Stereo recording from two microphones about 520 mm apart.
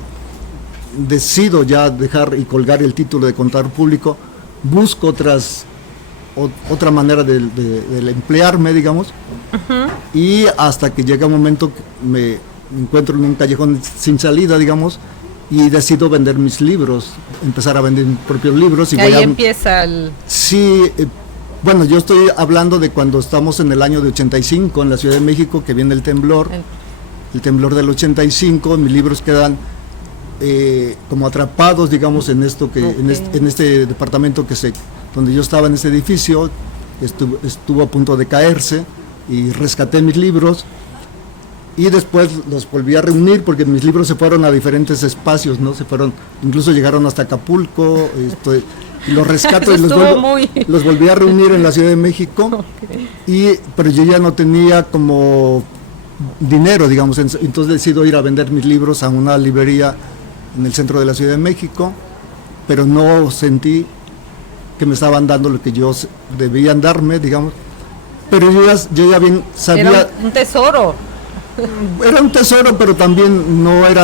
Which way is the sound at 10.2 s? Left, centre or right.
Left.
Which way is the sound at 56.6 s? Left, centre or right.
Left.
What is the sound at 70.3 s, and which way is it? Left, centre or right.
Speech, right.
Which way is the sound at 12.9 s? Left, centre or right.
Left.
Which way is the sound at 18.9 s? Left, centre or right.
Right.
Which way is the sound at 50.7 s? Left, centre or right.
Left.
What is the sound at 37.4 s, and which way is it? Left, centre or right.
A man's voice, left.